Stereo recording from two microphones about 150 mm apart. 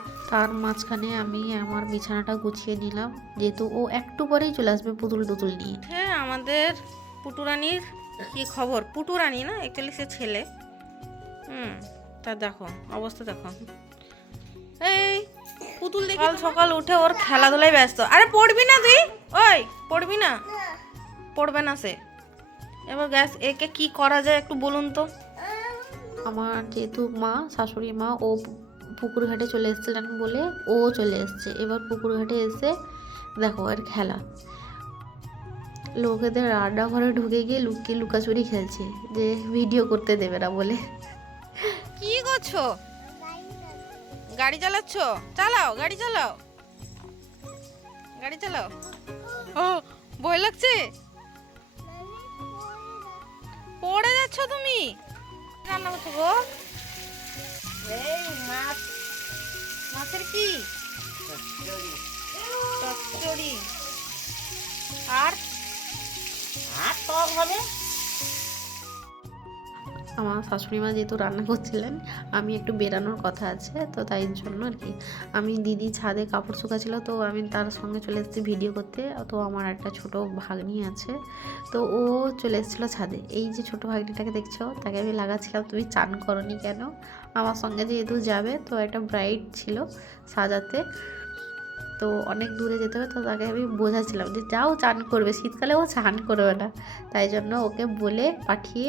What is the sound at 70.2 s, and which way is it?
A woman's voice, 30° right (ahead or behind).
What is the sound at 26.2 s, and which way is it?
Speech, 25° right (ahead or behind).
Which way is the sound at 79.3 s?
20° right (ahead or behind).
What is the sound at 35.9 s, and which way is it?
Speech, 20° right (ahead or behind).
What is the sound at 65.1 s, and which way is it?
Frying, 15° right (ahead or behind).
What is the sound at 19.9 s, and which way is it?
A woman's voice, 10° left (ahead or behind).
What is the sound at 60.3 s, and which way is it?
A woman's voice, 15° right (ahead or behind).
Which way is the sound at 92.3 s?
20° right (ahead or behind).